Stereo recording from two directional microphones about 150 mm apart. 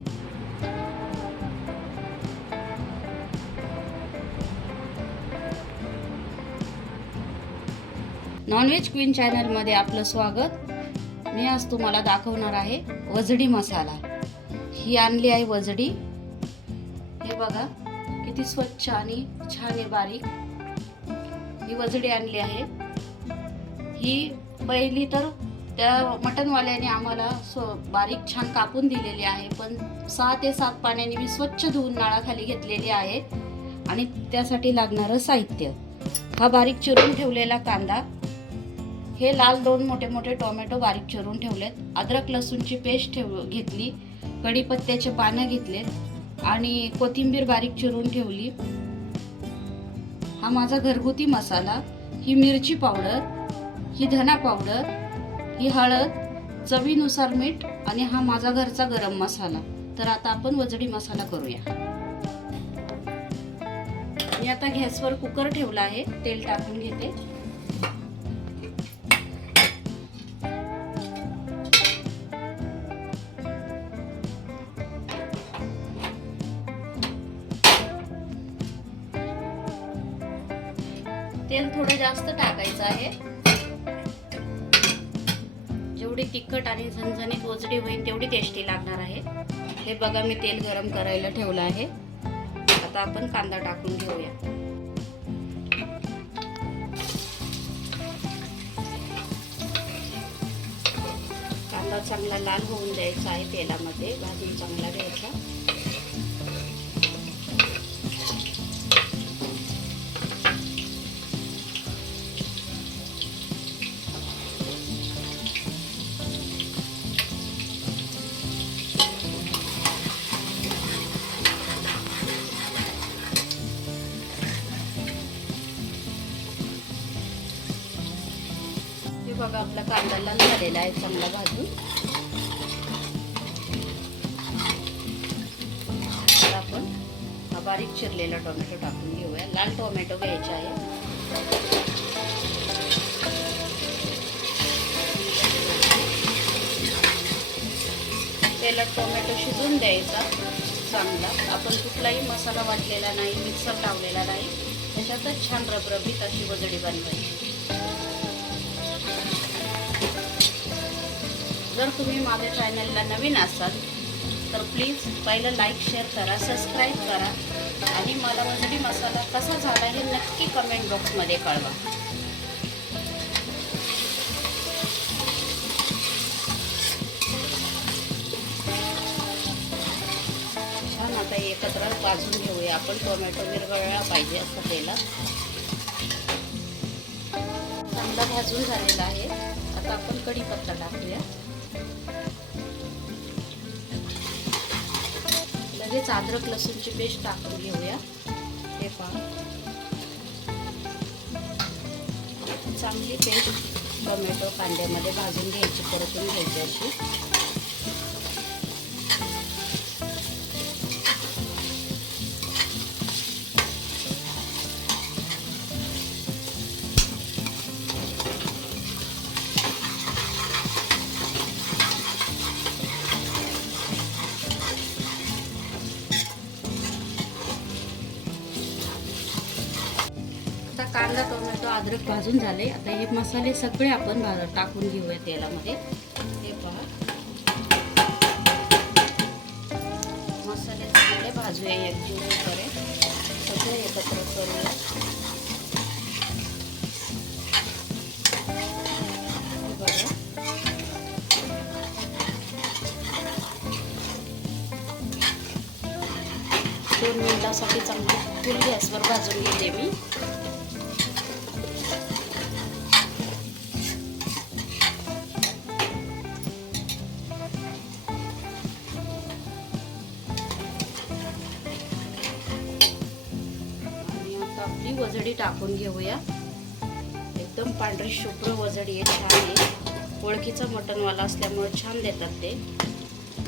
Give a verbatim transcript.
Non veg queen चॅनलमध्ये आपलं स्वागत. मी आज तुम्हाला दाखवणार आहे वजडी मसाला. ही आणली आहे वजडी. हे बघा किती स्वच्छ आणि छान आहे, बारीक ही वजडी आणली आहे. ही पहिली तर त्या मटनवाल्याने आम्हाला बारीक छान कापून दिलेली आहे, पण सहा ते सात पाण्याने मी स्वच्छ धुवून नाळाखाली घेतलेली आहे. आणि त्यासाठी लागणारं साहित्य, हा बारीक चिरून ठेवलेला कांदा, हे लाल दोन मोठे मोठे टोमॅटो बारीक चिरून ठेवलेत, अद्रक लसूणची पेस्ट ठेव घेतली, कढीपत्त्याचे पानं घेतलेत आणि कोथिंबीर बारीक चिरून ठेवली. हा माझा घरगुती मसाला. ही मिरची पावडर, ही धना पावडर, ही हळद, चवीनुसार मीठ आणि हा माझा घरचा गरम मसाला. तर आता आपण वजडी मसाला करूया. मी आता गॅसवर कुकर ठेवला आहे, तेल टाकून घेते. तेल थोडं जास्त टाकायचं आहे. जेवढी तिखट आणि झणझणीत वजडी होईल तेवढी टेस्टी लागणार आहे. हे बघा मी तेल गरम करायला ठेवलं आहे. आता आपण कांदा टाकून घेऊया. कांदा चांगला लाल होऊन द्यायचा आहे, तेलामध्ये भाजून चांगला घ्यायचा. बघा आपला कांदा लाल झालेला आहे चांगला भाजून. आपण हा बारीक चिरलेला टोमॅटो टाकून घेऊया. लाल टोमॅटो घ्यायचा आहे. तेलात टोमॅटो शिजून द्यायचा चांगला. आपण कुठलाही मसाला वाटलेला नाही, मिक्सर लावलेला नाही, त्याच्यातच छान रबरबीत अशी वजडी बनवायची. जर तुम्ही माझ्या चॅनलला नवीन असाल तर प्लीज पहिलं लाईक शेअर करा, सबस्क्राईब करा आणि मला वजडी मसाला कसा झाला हे नक्की कमेंट बॉक्समध्ये कळवा. छान आता एकत्र भाजून घेऊया आपण. टोमॅटो विरघळला पाहिजे असं तेलात. चांगला भाजून झालेला आहे. आता आपण कढीपत्ता टाकूया. लगेच अद्रक लसूणची पेस्ट टाकून घेऊया. हे पहा चांगली पेस्ट टोमॅटो कांद्यामध्ये भाजून घ्यायची, परतून घ्यायची अशी. कांदा टोमॅटो अद्रक भाजून झाले. आता हे मसाले सगळे आपण टाकून घेऊया तेलामध्ये. हे पहा मसाले सगळे भाजूया एकजीव वगैरे सगळे एकत्र करूया. बघा दोन मिनिटासाठी चांगली फुल गॅसवर भाजून घेते मी. वजडी टाकून घेऊया. एकदम पांढरी शुभ्र वजडी आहे, छान आहे. ओळखीचा मटनवाला असल्यामुळे छान देतात ते.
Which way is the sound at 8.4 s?
70° left (ahead or behind).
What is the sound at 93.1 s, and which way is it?
A woman's voice, 50° left (ahead or behind).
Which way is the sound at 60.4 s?
80° left.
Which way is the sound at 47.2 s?
70° left (ahead or behind).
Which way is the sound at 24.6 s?
55° left (ahead or behind).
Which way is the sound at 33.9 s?
90° left.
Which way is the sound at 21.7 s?
70° left (ahead or behind).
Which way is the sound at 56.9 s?
75° left (ahead or behind).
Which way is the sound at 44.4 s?
75° left (ahead or behind).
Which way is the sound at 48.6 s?
Centre (ahead or behind).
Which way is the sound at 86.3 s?
35° left (ahead or behind).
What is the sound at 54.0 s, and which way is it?
A woman's voice, 90° left.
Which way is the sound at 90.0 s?
60° left (ahead or behind).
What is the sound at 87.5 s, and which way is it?
A woman's voice, 45° left (ahead or behind).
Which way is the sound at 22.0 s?
55° left (ahead or behind).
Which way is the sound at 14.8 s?
75° left (ahead or behind).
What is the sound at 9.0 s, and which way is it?
A woman's voice, 90° left.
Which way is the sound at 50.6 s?
80° left.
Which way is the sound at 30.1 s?
75° left (ahead or behind).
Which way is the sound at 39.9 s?
65° left (ahead or behind).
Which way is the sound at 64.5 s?
45° left (ahead or behind).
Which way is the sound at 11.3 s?
90° left.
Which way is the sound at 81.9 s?
65° left (ahead or behind).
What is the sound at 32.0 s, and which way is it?
A woman's voice, 75° left (ahead or behind).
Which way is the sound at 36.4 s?
65° left (ahead or behind).